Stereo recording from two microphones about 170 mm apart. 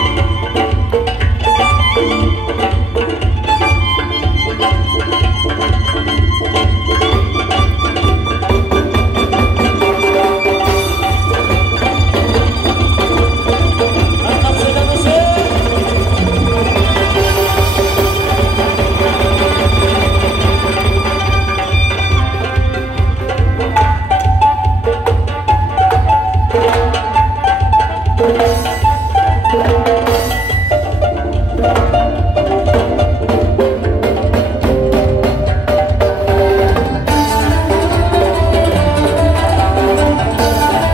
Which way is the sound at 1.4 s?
40° left (ahead or behind).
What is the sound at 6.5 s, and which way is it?
Music, 40° left (ahead or behind).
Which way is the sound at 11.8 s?
35° left (ahead or behind).